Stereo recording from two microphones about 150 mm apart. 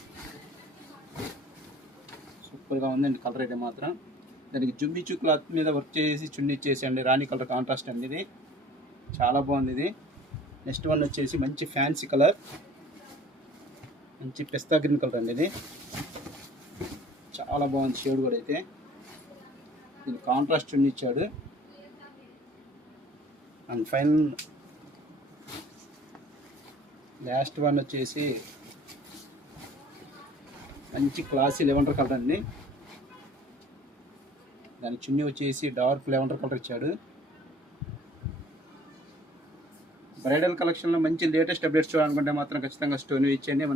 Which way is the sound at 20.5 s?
55° right (ahead or behind).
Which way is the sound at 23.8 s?
65° right (ahead or behind).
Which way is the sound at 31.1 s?
70° right (ahead or behind).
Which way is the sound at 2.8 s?
70° right (ahead or behind).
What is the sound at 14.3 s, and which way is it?
Speech, 60° right (ahead or behind).